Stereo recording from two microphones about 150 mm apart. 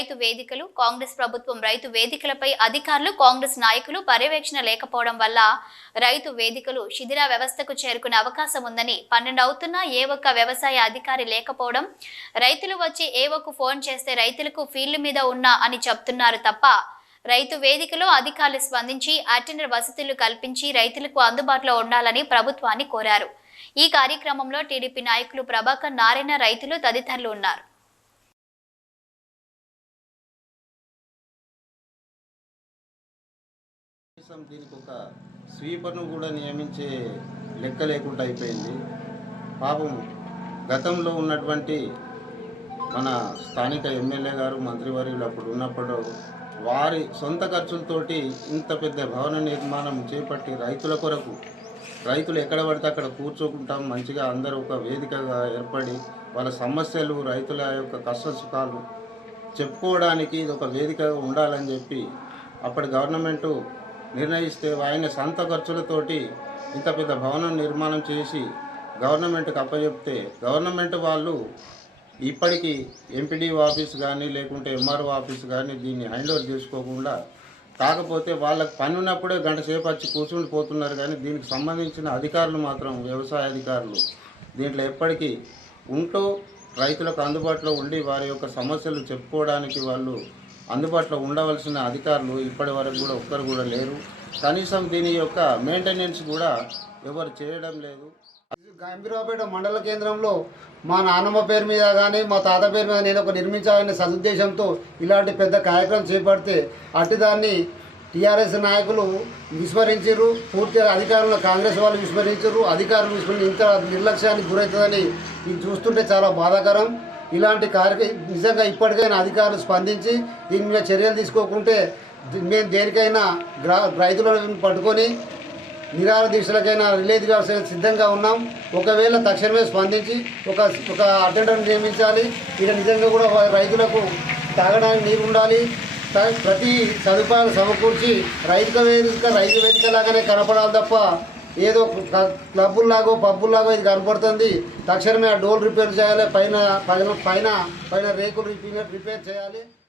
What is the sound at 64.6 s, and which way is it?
A man's voice, 35° right (ahead or behind).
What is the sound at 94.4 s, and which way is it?
A man's voice, 40° right (ahead or behind).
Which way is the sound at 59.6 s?
35° right (ahead or behind).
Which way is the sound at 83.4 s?
35° right (ahead or behind).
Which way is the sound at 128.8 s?
35° right (ahead or behind).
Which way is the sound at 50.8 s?
35° right (ahead or behind).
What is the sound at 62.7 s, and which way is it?
A man's voice, 30° right (ahead or behind).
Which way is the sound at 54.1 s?
35° right (ahead or behind).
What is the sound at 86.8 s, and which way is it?
A man's voice, 35° right (ahead or behind).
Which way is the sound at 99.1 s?
30° right (ahead or behind).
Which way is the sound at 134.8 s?
35° right (ahead or behind).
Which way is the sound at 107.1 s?
35° right (ahead or behind).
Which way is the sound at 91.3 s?
35° right (ahead or behind).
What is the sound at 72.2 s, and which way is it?
A man's voice, 35° right (ahead or behind).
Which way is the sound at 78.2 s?
35° right (ahead or behind).